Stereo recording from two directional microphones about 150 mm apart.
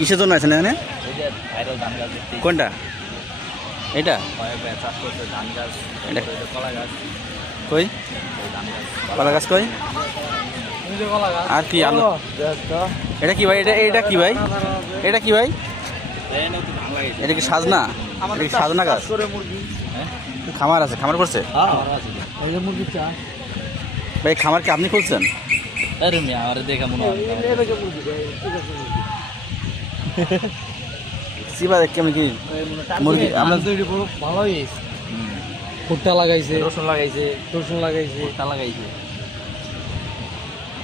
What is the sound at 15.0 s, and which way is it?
Speech, 25° right (ahead or behind).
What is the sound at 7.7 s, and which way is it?
Speech, 5° right (ahead or behind).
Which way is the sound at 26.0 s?
35° right (ahead or behind).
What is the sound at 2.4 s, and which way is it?
Speech, 10° right (ahead or behind).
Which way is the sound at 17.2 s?
25° right (ahead or behind).